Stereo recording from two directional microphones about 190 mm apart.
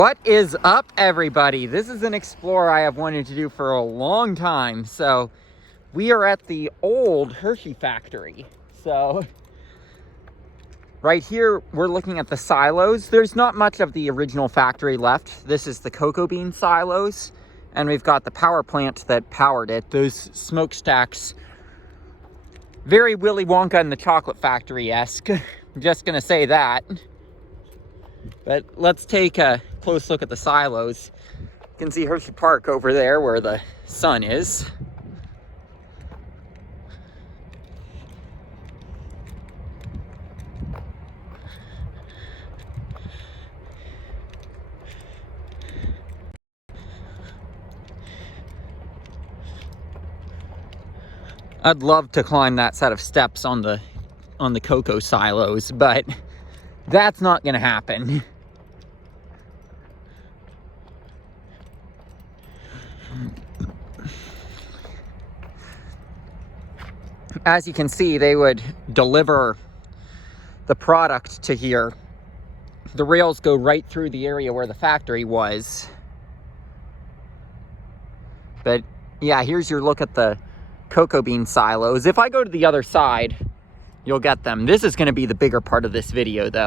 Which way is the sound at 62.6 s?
35° left (ahead or behind).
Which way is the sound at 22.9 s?
20° left (ahead or behind).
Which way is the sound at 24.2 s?
25° left (ahead or behind).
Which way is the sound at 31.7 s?
15° left (ahead or behind).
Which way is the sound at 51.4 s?
25° left (ahead or behind).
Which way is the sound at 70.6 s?
10° left (ahead or behind).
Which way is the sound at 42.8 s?
30° left (ahead or behind).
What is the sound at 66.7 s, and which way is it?
Biting, 5° right (ahead or behind).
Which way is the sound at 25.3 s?
15° left (ahead or behind).